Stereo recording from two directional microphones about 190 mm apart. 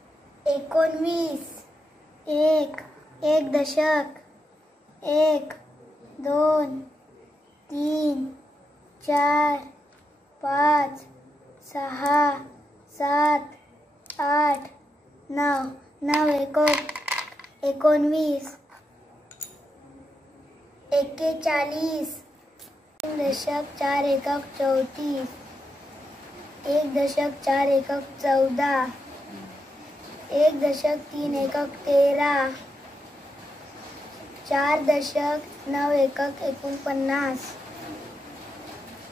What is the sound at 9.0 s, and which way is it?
Child singing, 10° left (ahead or behind).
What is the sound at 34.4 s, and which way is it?
Child singing, centre (ahead or behind).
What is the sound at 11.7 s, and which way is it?
Child singing, 10° left (ahead or behind).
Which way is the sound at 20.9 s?
5° right (ahead or behind).